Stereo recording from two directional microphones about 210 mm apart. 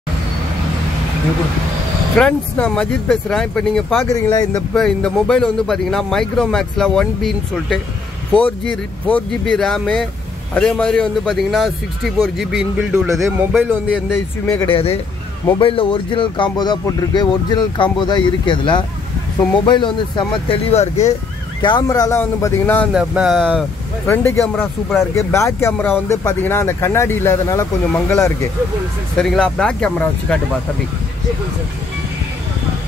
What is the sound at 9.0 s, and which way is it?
Speech, 5° left (ahead or behind).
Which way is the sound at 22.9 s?
5° right (ahead or behind).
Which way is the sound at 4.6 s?
5° left (ahead or behind).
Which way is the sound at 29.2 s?
5° left (ahead or behind).